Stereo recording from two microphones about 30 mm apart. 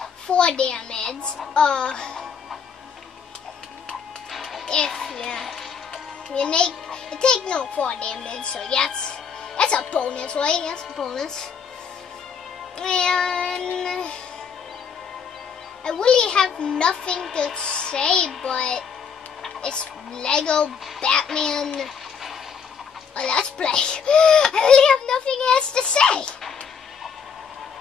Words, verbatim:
four damage. Uh, if yeah, you make it take no four damage, so that's that's a bonus, right? That's a bonus. And I really have nothing to say, but it's Lego Batman. Oh, let's play. I really have nothing else to say.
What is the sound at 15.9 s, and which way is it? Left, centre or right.
A child's voice, left.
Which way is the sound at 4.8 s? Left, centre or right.
Centre.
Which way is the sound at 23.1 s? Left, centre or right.
Left.